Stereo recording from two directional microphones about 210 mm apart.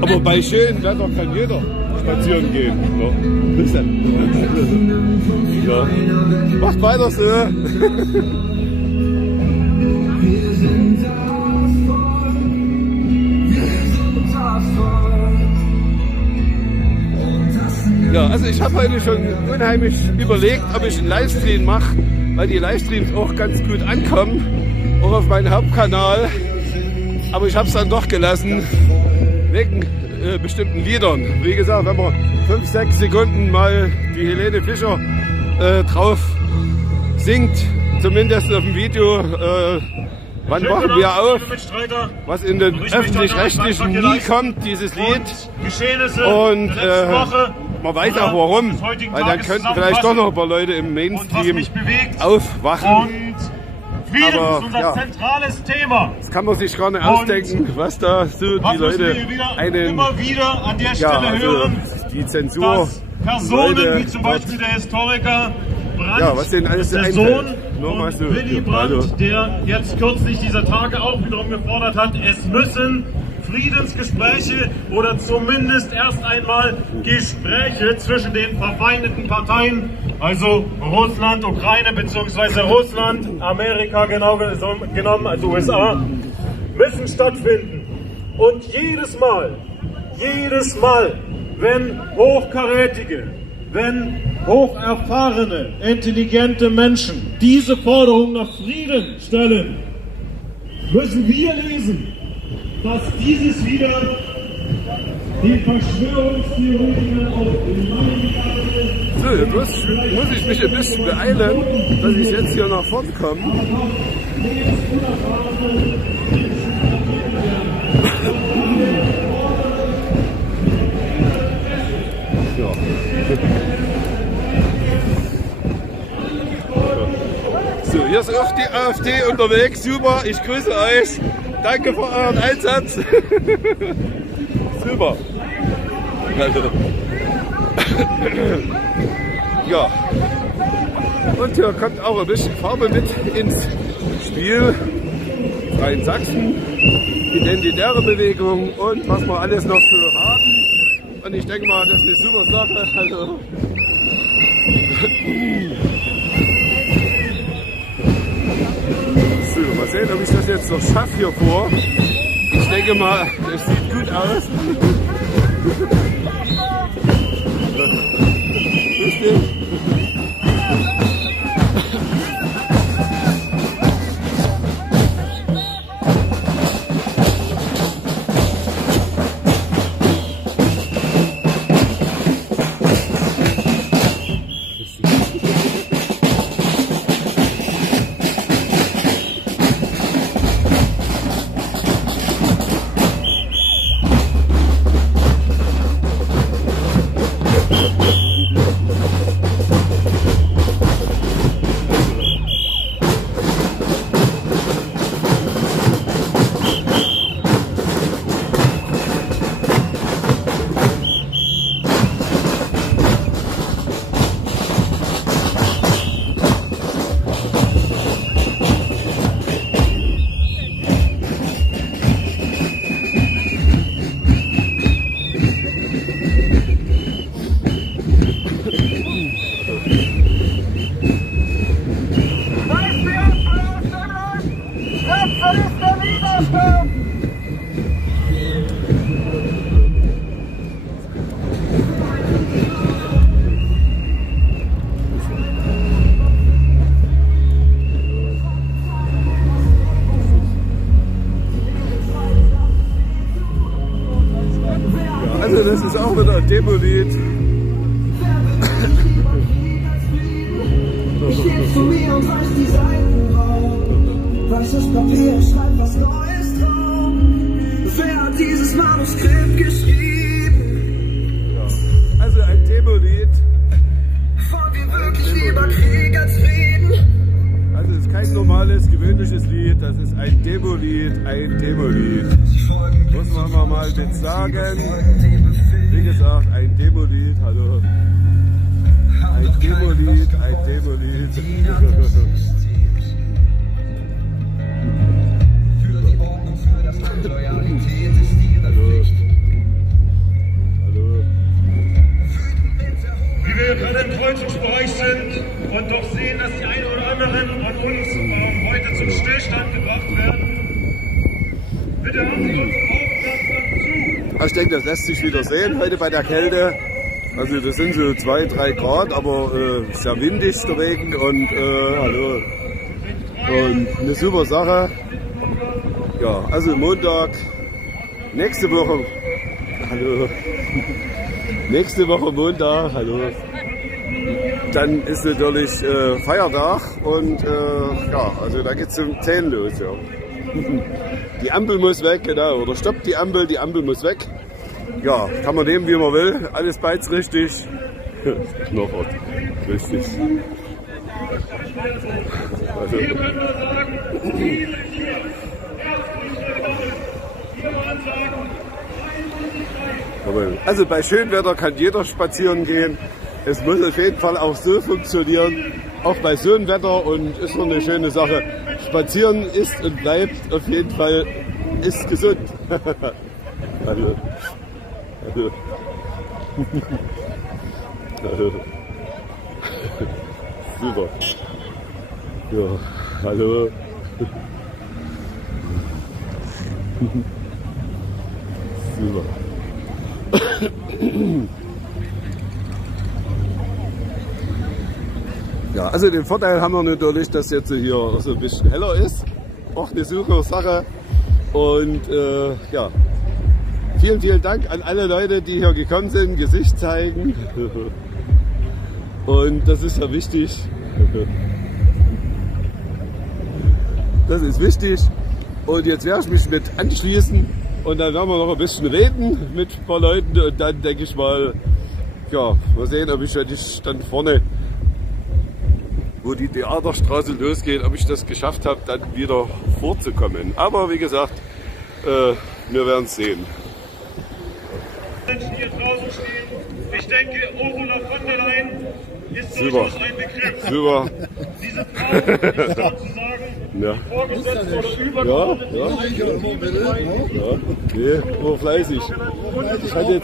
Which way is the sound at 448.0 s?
20° left (ahead or behind).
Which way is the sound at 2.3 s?
35° left (ahead or behind).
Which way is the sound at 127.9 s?
Centre (ahead or behind).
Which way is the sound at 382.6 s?
20° left (ahead or behind).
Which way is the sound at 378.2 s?
20° left (ahead or behind).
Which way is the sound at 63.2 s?
Centre (ahead or behind).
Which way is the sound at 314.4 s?
15° left (ahead or behind).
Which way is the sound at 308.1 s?
50° left (ahead or behind).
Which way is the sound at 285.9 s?
10° left (ahead or behind).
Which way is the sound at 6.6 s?
25° left (ahead or behind).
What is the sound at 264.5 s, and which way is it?
Music, 30° left (ahead or behind).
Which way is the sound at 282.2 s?
55° left (ahead or behind).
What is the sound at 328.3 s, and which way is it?
Speech, 15° left (ahead or behind).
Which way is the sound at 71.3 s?
10° left (ahead or behind).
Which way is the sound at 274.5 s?
55° left (ahead or behind).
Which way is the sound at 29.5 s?
Centre (ahead or behind).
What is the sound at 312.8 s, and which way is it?
Cricket, 50° left (ahead or behind).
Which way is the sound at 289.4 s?
55° left (ahead or behind).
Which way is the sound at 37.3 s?
Centre (ahead or behind).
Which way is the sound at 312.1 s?
50° left (ahead or behind).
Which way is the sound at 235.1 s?
10° left (ahead or behind).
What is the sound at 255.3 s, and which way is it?
Music, 15° left (ahead or behind).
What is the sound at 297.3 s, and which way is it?
Music, 55° left (ahead or behind).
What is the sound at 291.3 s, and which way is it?
Music, 55° left (ahead or behind).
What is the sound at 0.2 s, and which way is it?
A man's voice, 30° left (ahead or behind).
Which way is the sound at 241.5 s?
50° left (ahead or behind).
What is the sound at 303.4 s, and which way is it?
A man's voice, 55° left (ahead or behind).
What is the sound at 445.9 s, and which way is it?
A man's voice, 55° left (ahead or behind).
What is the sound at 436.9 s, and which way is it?
A man's voice, 55° right (ahead or behind).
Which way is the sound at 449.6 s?
40° left (ahead or behind).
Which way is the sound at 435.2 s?
50° right (ahead or behind).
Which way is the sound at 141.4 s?
10° left (ahead or behind).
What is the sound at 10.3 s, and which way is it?
Music, 45° right (ahead or behind).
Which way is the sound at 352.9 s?
60° left (ahead or behind).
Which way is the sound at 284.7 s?
55° left (ahead or behind).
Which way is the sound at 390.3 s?
20° left (ahead or behind).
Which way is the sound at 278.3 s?
10° left (ahead or behind).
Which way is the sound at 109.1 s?
10° left (ahead or behind).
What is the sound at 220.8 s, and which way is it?
Music, 35° left (ahead or behind).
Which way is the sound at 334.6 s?
10° left (ahead or behind).